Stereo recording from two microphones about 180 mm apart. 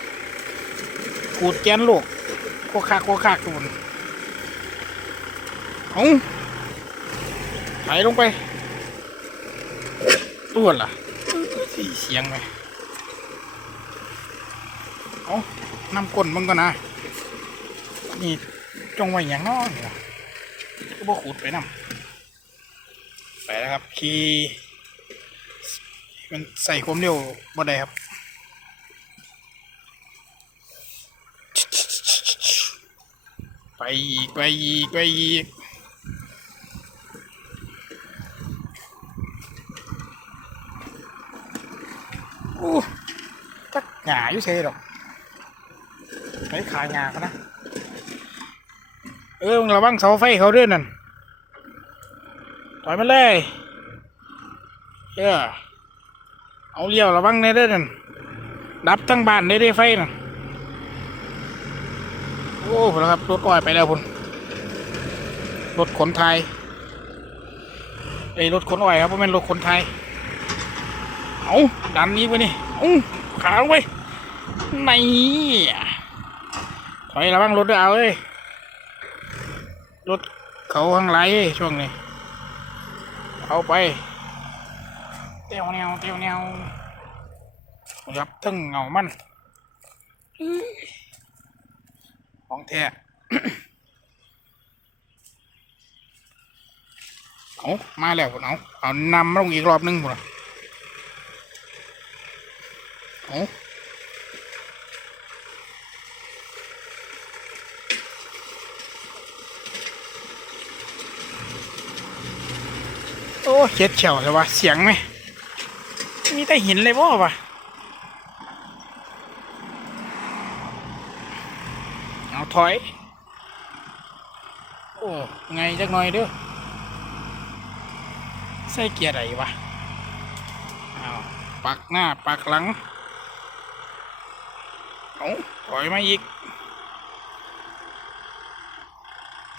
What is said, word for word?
ขูดแกนลูกโคคาโคคาทุกคนเอาไหลลงไปตัวล่ะสีเสียงเลยเอาน้ำก้นมันก็นะนี่จงไว้อย่างน้อยก็บ่ขูดไปน้ำไปแล้วครับขี่มันใส่ความเร็วบ่ได้ครับไปอีกไปอีกไปอีกโอ้ตักหงาอยู่เซ่หรอกไปขายหงากันนะเออระวังเสาไฟเขาด้วยนั่นถอยมาเลยเออเอาเลี้ยวระวังในด้วยนั่นดับทั้งบ้านได้ได้ไฟนั่นโอ้พอแล้วครับรถก้อยไปแล้วพุ่นรถขนไทยไอ้รถขนอ้อยครับเพราะมันรถขนไทยเอาดันนี้ไปนี่เอาขาลงไปนี่ถอยระวังรถด้วยเอาเลยรถเขาข้างไรช่วงนี้เอาไปเตี้ยวแนวเตี้ยวแนวรับทั้งเงามันของแท้ เอามาแล้วเอาเอานำลงอีกรอบนึงหมดเอาโอ้เจ็ดเฉียวเลยวะเสียงไหมมีแต่หินเลยบ่ปะเอาถอยโอ้ไงจักหน่อยเด้อใส่เกียร์อะไรวะเอาปักหน้าปักหลังเอาถอยมาอีก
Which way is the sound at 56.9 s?
10° right (ahead or behind).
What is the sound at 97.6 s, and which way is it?
Speech, centre (ahead or behind).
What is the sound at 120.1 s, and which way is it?
Vehicle, 40° right (ahead or behind).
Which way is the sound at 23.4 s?
5° right (ahead or behind).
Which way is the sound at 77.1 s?
5° right (ahead or behind).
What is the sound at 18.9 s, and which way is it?
Speech, 5° right (ahead or behind).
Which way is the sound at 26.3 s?
5° right (ahead or behind).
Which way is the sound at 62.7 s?
20° left (ahead or behind).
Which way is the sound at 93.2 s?
15° right (ahead or behind).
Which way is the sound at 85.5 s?
15° left (ahead or behind).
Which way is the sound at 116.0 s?
25° right (ahead or behind).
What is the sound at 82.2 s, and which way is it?
Vehicle, 15° right (ahead or behind).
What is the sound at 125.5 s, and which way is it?
Speech, 10° right (ahead or behind).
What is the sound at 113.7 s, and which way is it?
Speech, 10° right (ahead or behind).